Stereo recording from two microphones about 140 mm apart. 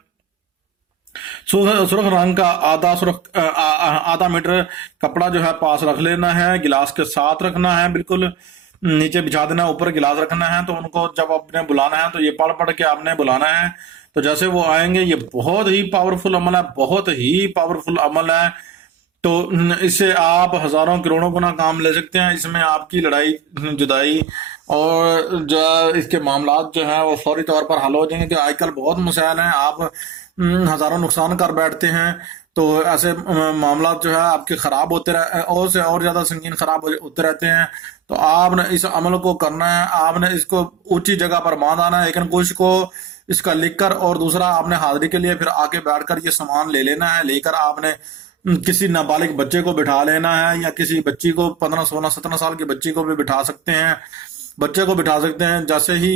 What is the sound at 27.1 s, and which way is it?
Speech, 15° right (ahead or behind).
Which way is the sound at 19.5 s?
20° right (ahead or behind).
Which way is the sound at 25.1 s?
40° right (ahead or behind).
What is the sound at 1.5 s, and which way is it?
A man's voice, 15° right (ahead or behind).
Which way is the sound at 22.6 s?
20° right (ahead or behind).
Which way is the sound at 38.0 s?
20° right (ahead or behind).